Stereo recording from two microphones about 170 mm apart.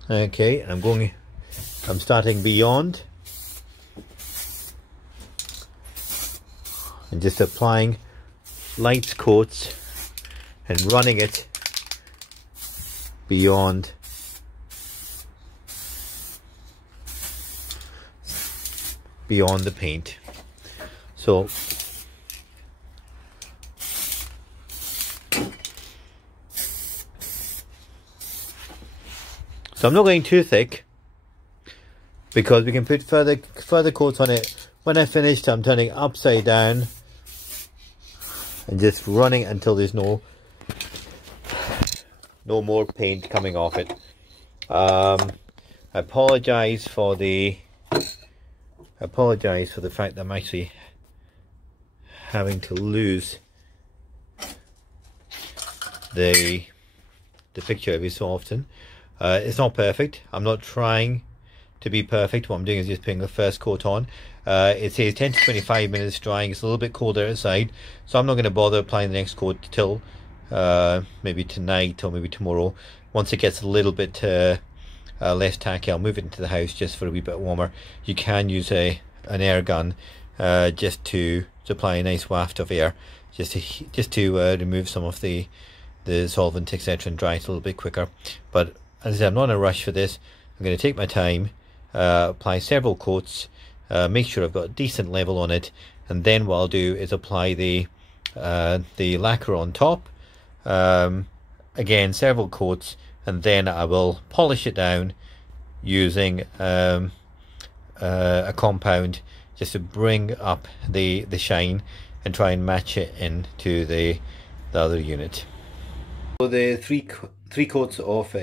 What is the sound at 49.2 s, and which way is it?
Speech, 20° right (ahead or behind).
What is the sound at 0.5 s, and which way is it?
Speech, 15° left (ahead or behind).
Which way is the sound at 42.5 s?
Centre (ahead or behind).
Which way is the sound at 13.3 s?
20° left (ahead or behind).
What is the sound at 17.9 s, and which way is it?
Spray, 15° left (ahead or behind).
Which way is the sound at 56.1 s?
10° left (ahead or behind).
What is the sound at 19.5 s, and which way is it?
Speech, centre (ahead or behind).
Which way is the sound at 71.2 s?
Centre (ahead or behind).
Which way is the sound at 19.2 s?
20° left (ahead or behind).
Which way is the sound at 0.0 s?
30° left (ahead or behind).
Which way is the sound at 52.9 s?
15° right (ahead or behind).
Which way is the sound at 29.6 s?
Centre (ahead or behind).